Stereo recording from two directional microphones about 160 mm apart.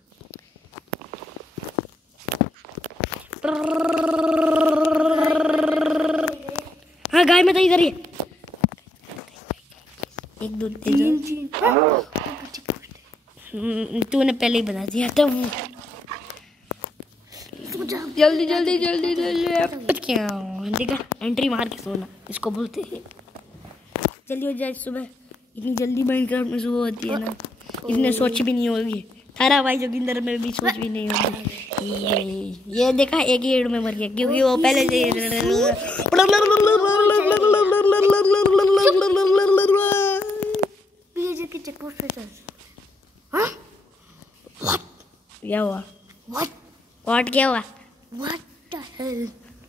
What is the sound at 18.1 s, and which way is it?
A woman's voice, 5° left (ahead or behind).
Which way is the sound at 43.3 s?
15° right (ahead or behind).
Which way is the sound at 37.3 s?
10° left (ahead or behind).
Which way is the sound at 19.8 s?
5° right (ahead or behind).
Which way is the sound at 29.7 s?
15° right (ahead or behind).